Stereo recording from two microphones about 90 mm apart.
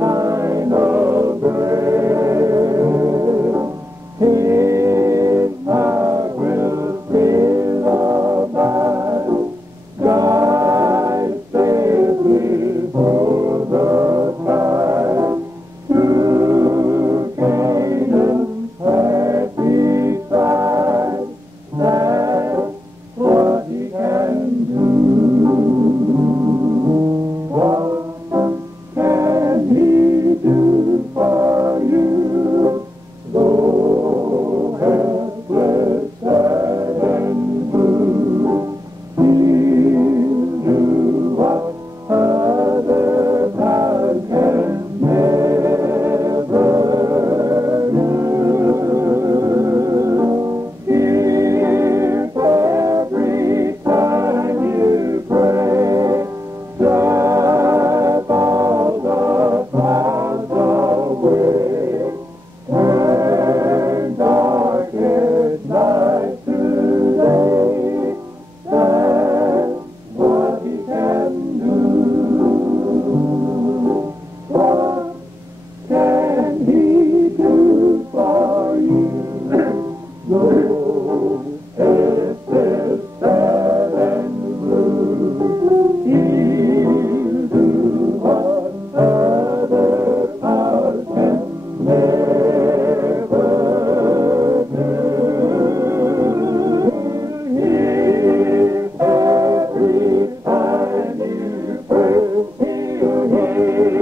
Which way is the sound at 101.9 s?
40° right (ahead or behind).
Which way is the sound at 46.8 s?
45° right (ahead or behind).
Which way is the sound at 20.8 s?
35° right (ahead or behind).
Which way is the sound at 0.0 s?
40° right (ahead or behind).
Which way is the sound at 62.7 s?
40° right (ahead or behind).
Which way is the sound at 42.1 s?
40° right (ahead or behind).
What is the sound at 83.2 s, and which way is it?
Music, 40° right (ahead or behind).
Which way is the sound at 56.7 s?
30° right (ahead or behind).